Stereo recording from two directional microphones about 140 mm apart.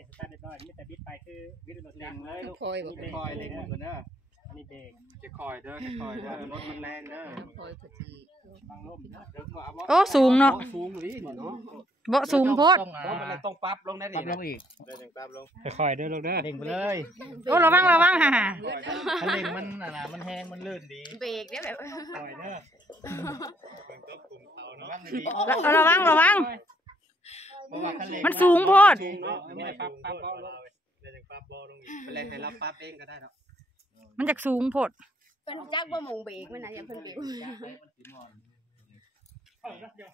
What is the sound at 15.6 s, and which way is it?
Speech, 50° right (ahead or behind).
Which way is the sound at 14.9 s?
25° left (ahead or behind).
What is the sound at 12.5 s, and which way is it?
Speech, 30° right (ahead or behind).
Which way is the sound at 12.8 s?
10° right (ahead or behind).